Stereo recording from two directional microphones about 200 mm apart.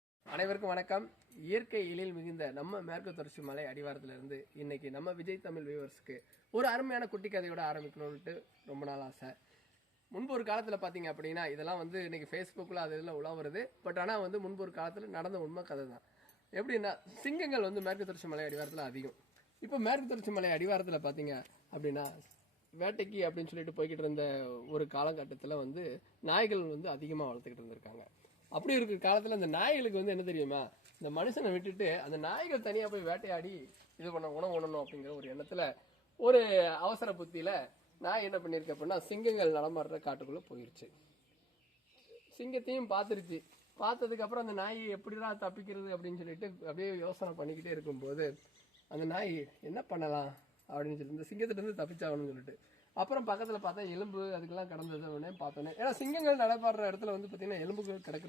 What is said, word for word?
அனைவருக்கும் வணக்கம். இயற்கை எழில் மிகுந்த நம்ம மேற்கு தொடர்ச்சி மலை அடிவாரத்திலிருந்து இன்னைக்கு நம்ம விஜய் தமிழ் வியூவர்ஸ்க்கு ஒரு அருமையான குட்டி கதையோட ஆரம்பிக்கணும்ட்டு ரொம்ப நாள் ஆசை. முன்பு ஒரு காலத்தில் பார்த்தீங்க அப்படின்னா இதெல்லாம் வந்து இன்னைக்கு ஃபேஸ்புக்கில் அது இதில் உலா வருது. பட் ஆனால் வந்து முன்பு ஒரு காலத்தில் நடந்த உண்மை கதை தான். எப்படின்னா சிங்கங்கள் வந்து மேற்கு தொடர்ச்சி மலை அடிவாரத்தில் அதிகம். இப்போ மேற்கு தொடர்ச்சி மலை அடிவாரத்தில் பார்த்தீங்க அப்படின்னா வேட்டைக்கு அப்படின்னு சொல்லிட்டு போய்கிட்டு இருந்த ஒரு காலகட்டத்தில் வந்து நாய்கள் வந்து அதிகமாக வளர்த்துக்கிட்டு இருந்திருக்காங்க. அப்படி இருக்கிற காலத்தில் அந்த நாய்களுக்கு வந்து என்ன தெரியுமா, இந்த மனுஷனை விட்டுட்டு அந்த நாய்கள் தனியாக போய் வேட்டையாடி இது பண்ண உணவு உணணும் அப்படிங்கிற ஒரு எண்ணத்தில் ஒரு அவசர புத்தியில் நாய் என்ன பண்ணியிருக்கு அப்படின்னா சிங்கங்கள் நடமாடுற காட்டுக்குள்ளே போயிடுச்சு. சிங்கத்தையும் பார்த்துருச்சு. பார்த்ததுக்கப்புறம் அந்த நாயை எப்படிதான் தப்பிக்கிறது அப்படின்னு சொல்லிட்டு அப்படியே யோசனை பண்ணிக்கிட்டே இருக்கும்போது அந்த நாய் என்ன பண்ணலாம் அப்படின்னு சொல்லிட்டு இந்த சிங்கத்திலேருந்து தப்பிச்சாகணும்னு சொல்லிட்டு அப்புறம் பக்கத்தில் பார்த்தா எலும்பு அதுக்கெல்லாம் கடந்தது உடனே பார்த்தோன்னே, ஏன்னா சிங்கங்கள் நடப்பாடுற இடத்துல வந்து பார்த்தீங்கன்னா எலும்புகள் கிடக்குறது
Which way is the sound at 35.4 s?
15° left (ahead or behind).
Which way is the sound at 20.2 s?
40° left (ahead or behind).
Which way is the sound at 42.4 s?
25° left (ahead or behind).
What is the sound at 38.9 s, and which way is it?
Speech, 25° left (ahead or behind).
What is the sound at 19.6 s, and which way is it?
Speech, 25° left (ahead or behind).